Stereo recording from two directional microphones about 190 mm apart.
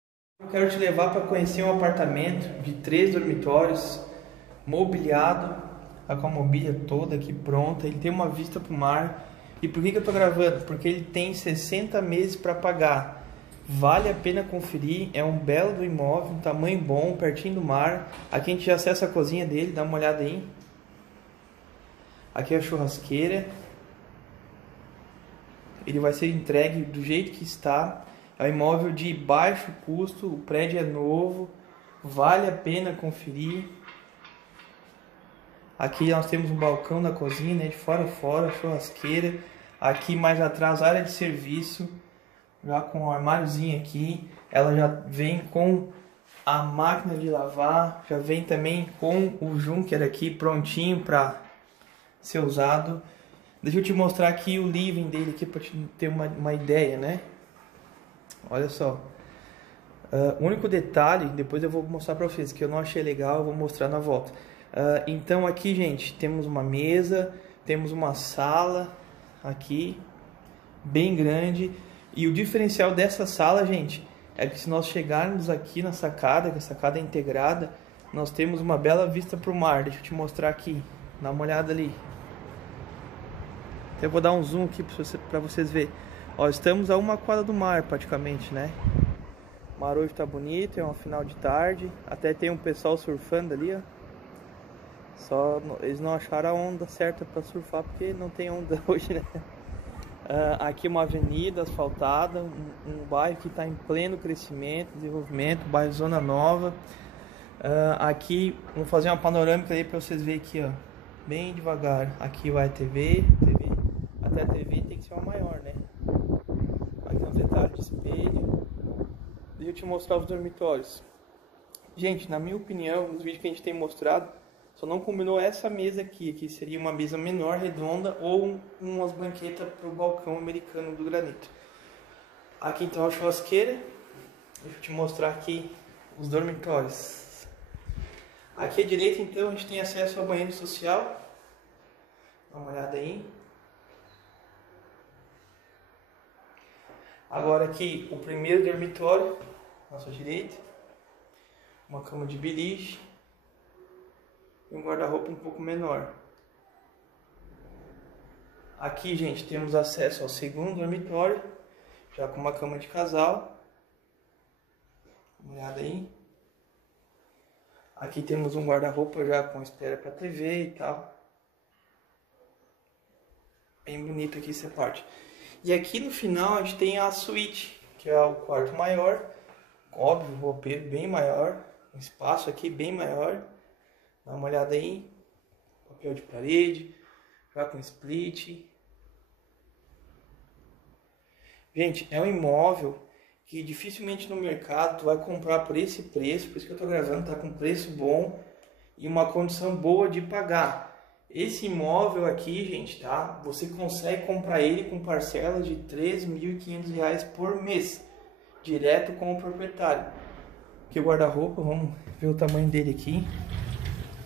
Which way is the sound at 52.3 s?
40° right (ahead or behind).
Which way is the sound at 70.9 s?
25° right (ahead or behind).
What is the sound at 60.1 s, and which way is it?
A man's voice, 20° right (ahead or behind).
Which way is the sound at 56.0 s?
20° right (ahead or behind).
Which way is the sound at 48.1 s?
25° right (ahead or behind).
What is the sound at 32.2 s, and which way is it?
Speech, 15° right (ahead or behind).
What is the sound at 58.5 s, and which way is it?
A man's voice, 20° right (ahead or behind).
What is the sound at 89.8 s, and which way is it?
Speech, 20° right (ahead or behind).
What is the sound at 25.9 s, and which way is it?
Speech, 20° right (ahead or behind).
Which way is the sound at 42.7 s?
25° right (ahead or behind).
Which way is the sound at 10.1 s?
20° right (ahead or behind).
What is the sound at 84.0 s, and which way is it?
A man's voice, 15° right (ahead or behind).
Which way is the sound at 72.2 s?
25° right (ahead or behind).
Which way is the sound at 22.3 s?
25° right (ahead or behind).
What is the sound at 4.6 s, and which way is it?
Speech, 30° right (ahead or behind).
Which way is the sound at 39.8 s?
30° right (ahead or behind).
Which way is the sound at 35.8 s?
20° right (ahead or behind).